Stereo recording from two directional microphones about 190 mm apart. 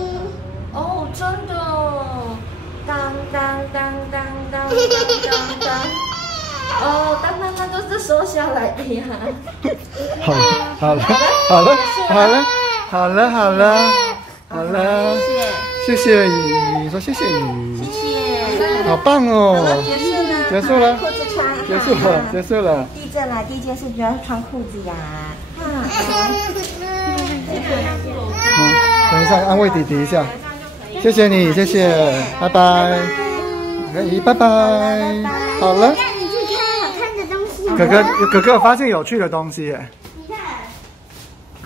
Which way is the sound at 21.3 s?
25° left (ahead or behind).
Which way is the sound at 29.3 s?
15° left (ahead or behind).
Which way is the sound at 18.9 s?
Centre (ahead or behind).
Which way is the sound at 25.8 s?
Centre (ahead or behind).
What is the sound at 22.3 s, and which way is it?
Speech, 10° right (ahead or behind).